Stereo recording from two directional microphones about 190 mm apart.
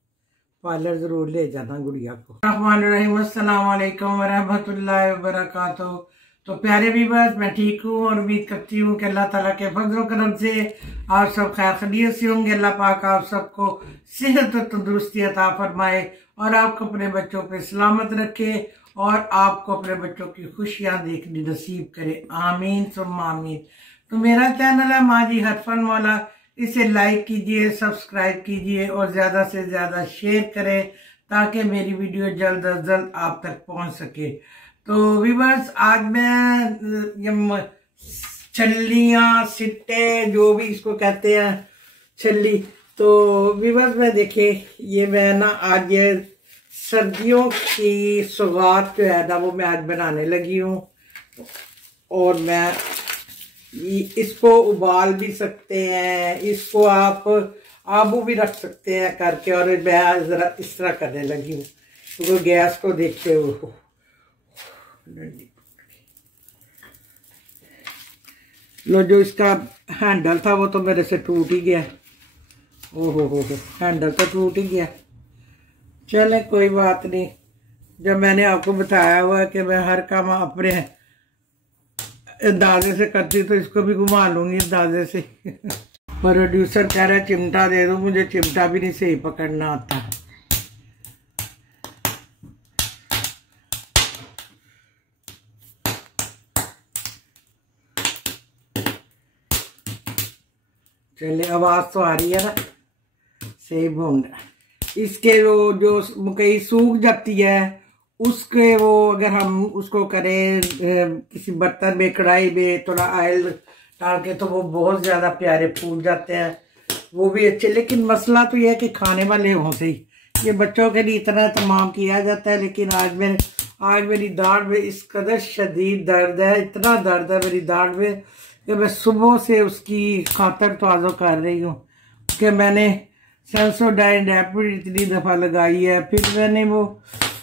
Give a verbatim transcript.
Parlour जरूर ले जाना गुड़िया को। अस्सलाम वालेकुम वरहमतुल्लाहि वबरकातुहू। तो प्यारे व्यूअर्स, मैं ठीक हूँ और उम्मीद करती हूँ कि अल्लाह ताला के फजल करम से आप सब खैर खैरियत से होंगे। अल्लाह पाक आप सबको सेहत और तंदुरुस्ती अता फरमाए और आपको अपने बच्चों पे सलामत रखे और आपको अपने बच्चों की खुशियाँ देखनी नसीब करे। आमीन सुम्मा आमीन। तो मेरा चैनल है माजी हरफन मौला, इसे लाइक कीजिए, सब्सक्राइब कीजिए और ज़्यादा से ज़्यादा शेयर करें ताकि मेरी वीडियो जल्द अज जल्द आप तक पहुंच सके। तो व्यूअर्स, आज मैं छल्लियाँ सिट्टे जो भी इसको कहते हैं छल्ली, तो व्यूअर्स मैं देखिए ये मैं ना आज ये सर्दियों की सौगात जो है ना वो मैं आज बनाने लगी हूँ और मैं इसको उबाल भी सकते हैं, इसको आप आबू भी रख सकते हैं करके, और मैं ज़रा इस तरह करने लगी हूँ। तो गैस को देखते हो लो, जो इसका हैंडल था वो तो मेरे से टूट ही गया। ओहो हो हो हैंडल तो टूट ही गया। चले कोई बात नहीं, जब मैंने आपको बताया हुआ कि मैं हर काम अपने अंदाजे से करती तो इसको भी घुमा लूंगी अंदाजे से। प्रोड्यूसर कह रहा है चिमटा दे दो, मुझे चिमटा भी नहीं सही पकड़ना आता। चलिए आवाज तो आ रही है ना, सही भूनना। इसके वो जो मकई सूख जाती है उसके वो अगर हम उसको करें किसी बर्तन में, कढ़ाई में थोड़ा ऑयल डाल के, तो वो बहुत ज़्यादा प्यारे फूल जाते हैं, वो भी अच्छे। लेकिन मसला तो यह है कि खाने वाले हों सही। ये बच्चों के लिए इतना तमाम किया जाता है, लेकिन आज मेरे आज मेरी दाढ़ में इस कदर शदीद दर्द है, इतना दर्द है मेरी दाढ़ में कि मैं सुबह से उसकी खातर तवाज़ो कर रही हूँ कि मैंने सेंसोडाइन रैपिड इतनी दफ़ा लगाई है, फिर मैंने वो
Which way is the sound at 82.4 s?
45° right (ahead or behind).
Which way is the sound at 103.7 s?
25° right (ahead or behind).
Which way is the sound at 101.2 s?
20° right (ahead or behind).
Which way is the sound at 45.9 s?
20° right (ahead or behind).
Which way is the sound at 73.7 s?
30° right (ahead or behind).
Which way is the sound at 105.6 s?
25° right (ahead or behind).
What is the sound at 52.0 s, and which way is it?
Speech, 20° right (ahead or behind).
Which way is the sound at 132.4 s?
30° right (ahead or behind).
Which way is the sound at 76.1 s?
40° right (ahead or behind).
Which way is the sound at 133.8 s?
35° right (ahead or behind).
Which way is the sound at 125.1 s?
20° right (ahead or behind).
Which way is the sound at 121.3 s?
30° right (ahead or behind).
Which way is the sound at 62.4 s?
10° right (ahead or behind).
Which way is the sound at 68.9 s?
40° right (ahead or behind).